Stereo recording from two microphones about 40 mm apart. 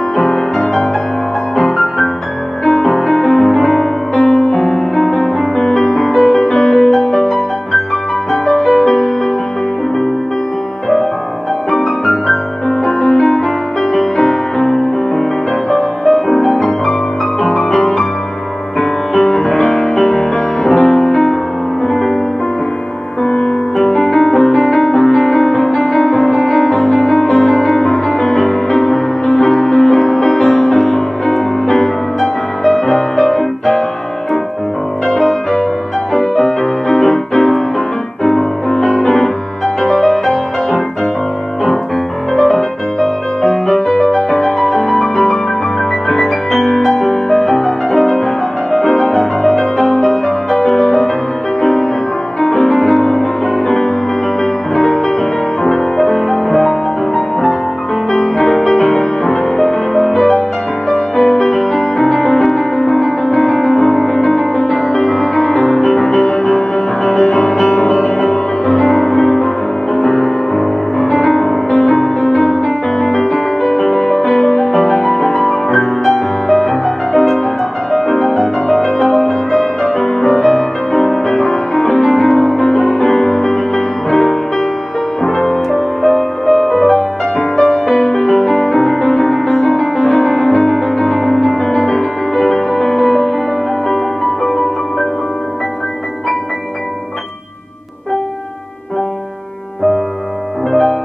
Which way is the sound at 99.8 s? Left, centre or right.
Centre.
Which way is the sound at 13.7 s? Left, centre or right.
Centre.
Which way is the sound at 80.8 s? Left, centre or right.
Centre.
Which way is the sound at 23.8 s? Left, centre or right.
Centre.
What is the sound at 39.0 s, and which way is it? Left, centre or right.
Music, centre.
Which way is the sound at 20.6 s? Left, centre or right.
Centre.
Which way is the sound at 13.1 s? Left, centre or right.
Centre.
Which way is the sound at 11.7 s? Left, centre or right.
Centre.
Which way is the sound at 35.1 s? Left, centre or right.
Centre.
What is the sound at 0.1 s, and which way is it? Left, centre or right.
Music, centre.